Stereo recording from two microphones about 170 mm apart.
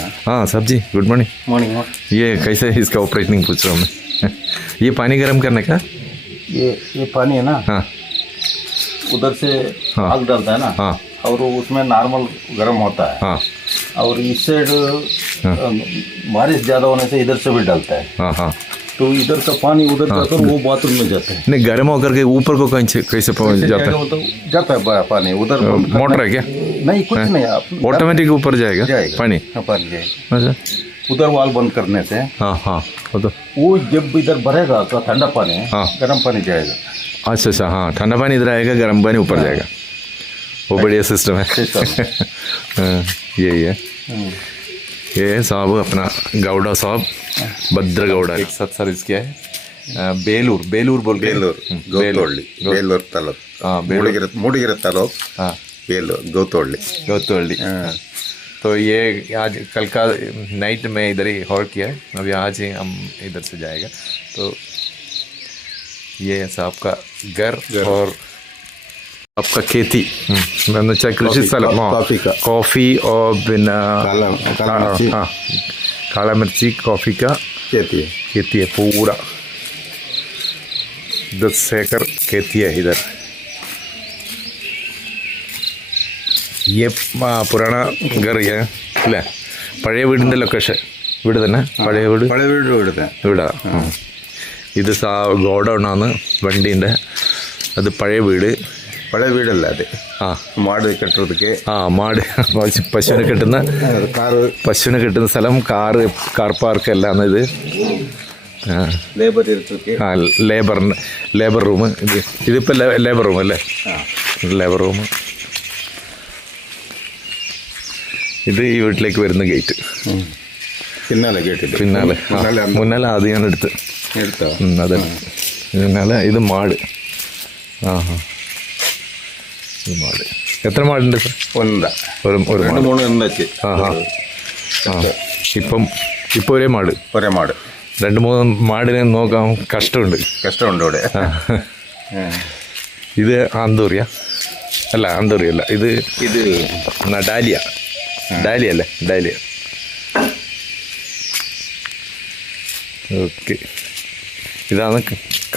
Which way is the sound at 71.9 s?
25° left (ahead or behind).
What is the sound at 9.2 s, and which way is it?
Speech, centre (ahead or behind).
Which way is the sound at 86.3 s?
5° left (ahead or behind).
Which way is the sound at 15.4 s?
5° left (ahead or behind).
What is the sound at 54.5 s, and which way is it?
Speech, 15° right (ahead or behind).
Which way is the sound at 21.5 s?
Centre (ahead or behind).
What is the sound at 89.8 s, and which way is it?
Speech, centre (ahead or behind).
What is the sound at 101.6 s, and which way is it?
Speech, 5° right (ahead or behind).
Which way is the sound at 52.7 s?
15° right (ahead or behind).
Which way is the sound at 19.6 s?
15° right (ahead or behind).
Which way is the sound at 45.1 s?
5° right (ahead or behind).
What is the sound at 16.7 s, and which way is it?
Speech, 5° right (ahead or behind).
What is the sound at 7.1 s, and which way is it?
Speech, 5° right (ahead or behind).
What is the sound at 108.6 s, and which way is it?
Speech, centre (ahead or behind).